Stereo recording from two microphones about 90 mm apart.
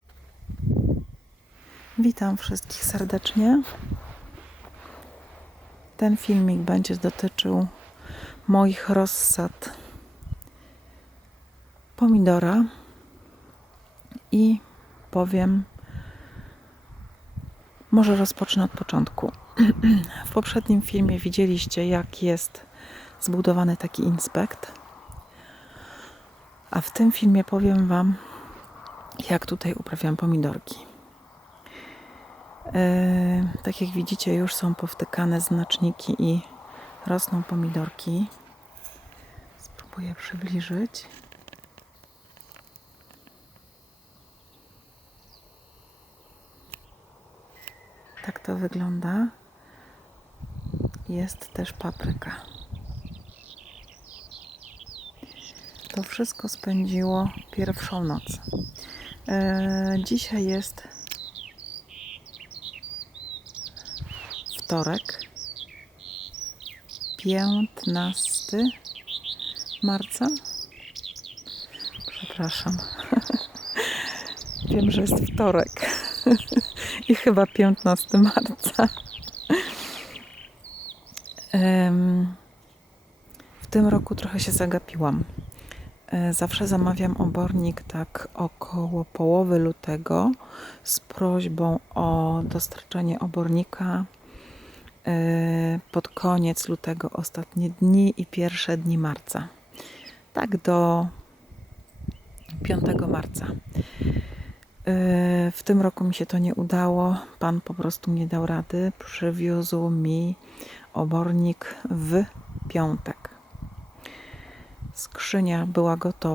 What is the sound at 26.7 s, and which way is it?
Speech, centre (ahead or behind).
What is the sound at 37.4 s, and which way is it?
Speech, 10° left (ahead or behind).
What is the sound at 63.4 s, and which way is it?
Chirp, 10° right (ahead or behind).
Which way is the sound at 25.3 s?
Centre (ahead or behind).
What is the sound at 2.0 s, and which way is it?
Speech, centre (ahead or behind).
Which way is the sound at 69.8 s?
Centre (ahead or behind).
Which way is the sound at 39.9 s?
5° left (ahead or behind).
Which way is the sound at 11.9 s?
5° left (ahead or behind).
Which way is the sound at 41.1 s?
25° left (ahead or behind).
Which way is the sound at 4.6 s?
10° left (ahead or behind).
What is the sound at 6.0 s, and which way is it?
Speech, centre (ahead or behind).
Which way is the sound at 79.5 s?
Centre (ahead or behind).